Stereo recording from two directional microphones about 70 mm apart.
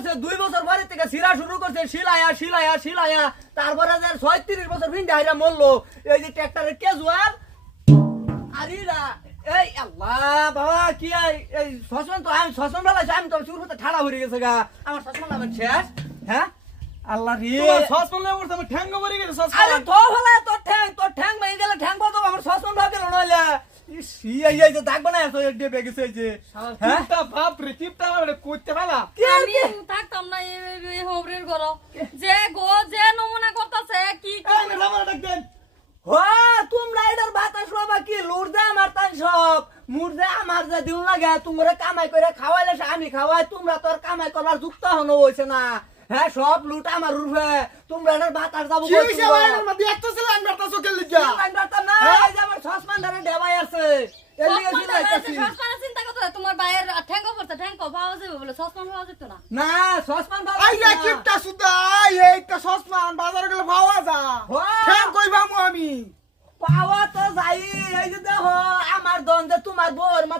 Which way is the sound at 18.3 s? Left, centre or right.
Centre.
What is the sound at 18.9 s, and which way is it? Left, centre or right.
Speech, left.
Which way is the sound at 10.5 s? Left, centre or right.
Left.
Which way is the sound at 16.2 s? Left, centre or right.
Centre.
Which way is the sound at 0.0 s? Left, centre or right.
Left.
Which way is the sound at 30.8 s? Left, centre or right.
Left.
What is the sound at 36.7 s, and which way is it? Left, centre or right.
Speech, left.